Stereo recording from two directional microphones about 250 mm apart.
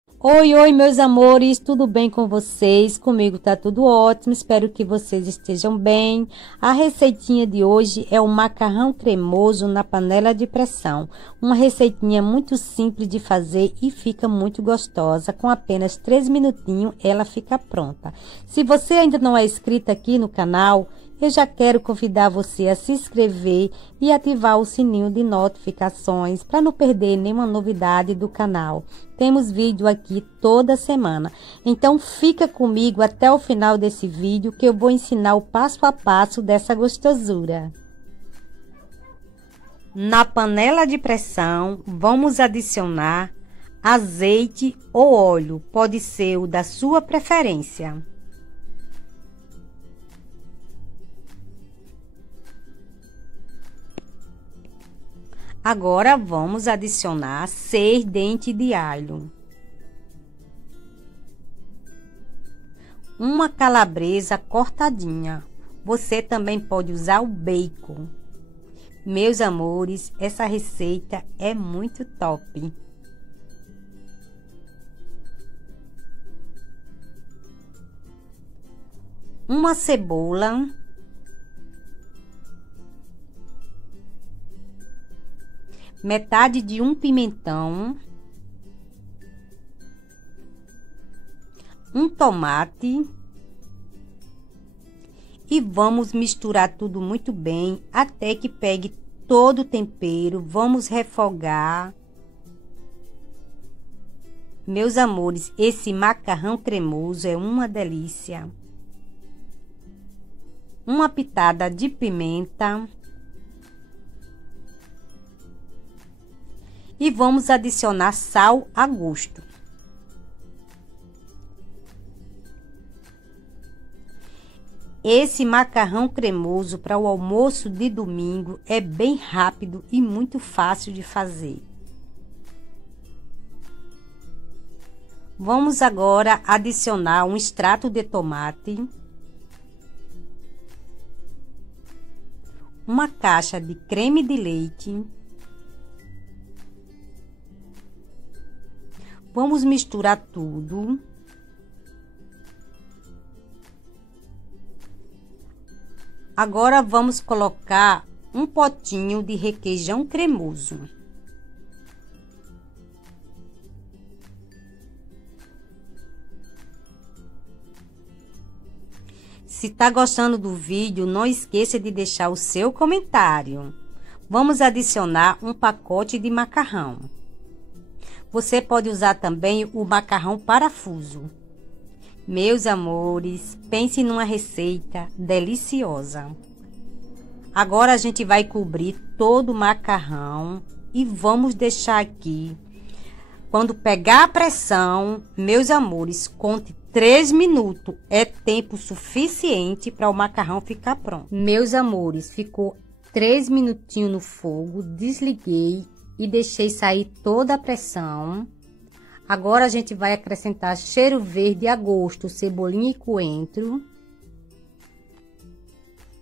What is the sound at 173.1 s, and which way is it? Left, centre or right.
A woman's voice, centre.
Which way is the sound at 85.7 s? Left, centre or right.
Centre.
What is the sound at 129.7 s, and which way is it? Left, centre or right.
Speech, centre.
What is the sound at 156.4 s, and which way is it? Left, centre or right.
Speech, centre.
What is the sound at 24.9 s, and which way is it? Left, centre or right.
A woman's voice, centre.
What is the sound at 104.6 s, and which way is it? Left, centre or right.
Speech, centre.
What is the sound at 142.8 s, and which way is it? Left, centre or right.
Speech, centre.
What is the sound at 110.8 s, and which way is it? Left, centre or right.
A woman's voice, centre.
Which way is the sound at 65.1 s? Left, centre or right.
Centre.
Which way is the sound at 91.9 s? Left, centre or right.
Centre.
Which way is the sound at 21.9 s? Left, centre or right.
Centre.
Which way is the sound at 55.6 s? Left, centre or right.
Centre.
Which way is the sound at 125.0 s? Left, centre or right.
Centre.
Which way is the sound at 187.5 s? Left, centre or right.
Centre.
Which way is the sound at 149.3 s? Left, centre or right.
Centre.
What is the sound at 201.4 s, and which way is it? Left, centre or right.
A woman's voice, centre.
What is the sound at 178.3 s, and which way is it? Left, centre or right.
A woman's voice, centre.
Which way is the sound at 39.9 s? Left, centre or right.
Centre.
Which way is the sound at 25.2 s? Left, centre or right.
Centre.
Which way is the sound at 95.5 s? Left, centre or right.
Centre.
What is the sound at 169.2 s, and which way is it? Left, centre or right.
Speech, centre.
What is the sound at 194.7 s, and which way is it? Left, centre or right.
Speech, centre.